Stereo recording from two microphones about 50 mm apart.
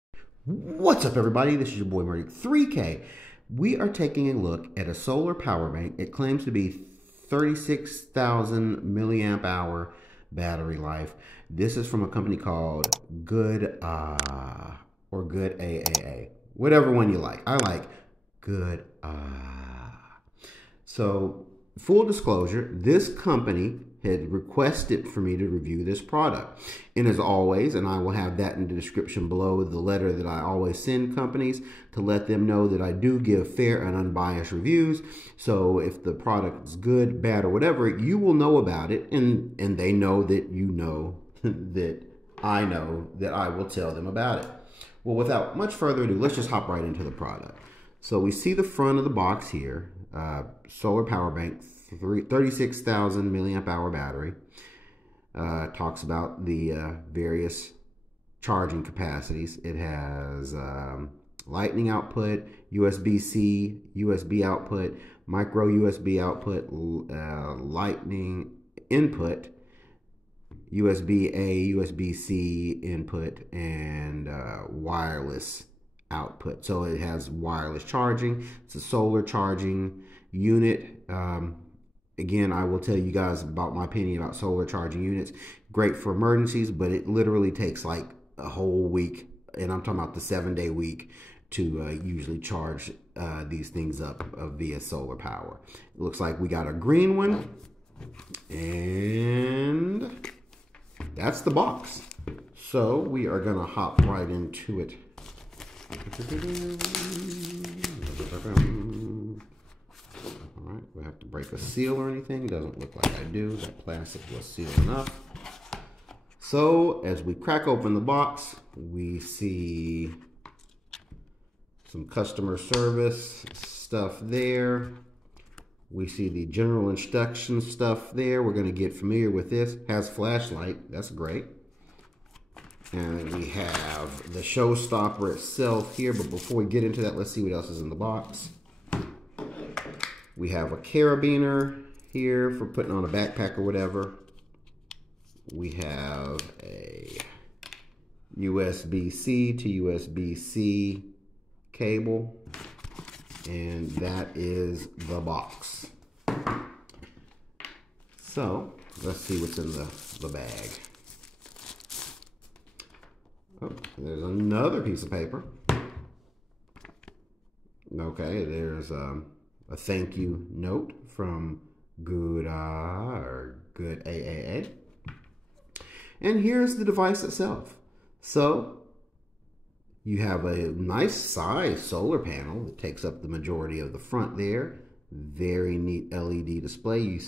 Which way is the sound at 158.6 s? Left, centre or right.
Centre.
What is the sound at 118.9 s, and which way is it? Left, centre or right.
Speech, right.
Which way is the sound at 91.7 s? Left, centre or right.
Right.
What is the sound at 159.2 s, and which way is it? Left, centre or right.
Speech, centre.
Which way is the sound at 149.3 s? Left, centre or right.
Centre.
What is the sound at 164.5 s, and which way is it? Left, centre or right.
Mantra, right.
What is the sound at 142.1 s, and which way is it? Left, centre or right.
Speech, right.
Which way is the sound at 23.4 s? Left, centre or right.
Right.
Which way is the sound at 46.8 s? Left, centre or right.
Right.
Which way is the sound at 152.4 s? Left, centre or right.
Centre.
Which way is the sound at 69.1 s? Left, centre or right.
Right.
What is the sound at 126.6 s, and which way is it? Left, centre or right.
Speech, centre.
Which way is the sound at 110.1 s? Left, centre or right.
Centre.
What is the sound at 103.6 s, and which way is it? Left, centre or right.
Speech, right.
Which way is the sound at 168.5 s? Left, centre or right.
Right.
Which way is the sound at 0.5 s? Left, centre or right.
Right.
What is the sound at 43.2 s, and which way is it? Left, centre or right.
Speech, right.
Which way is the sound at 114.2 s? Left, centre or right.
Centre.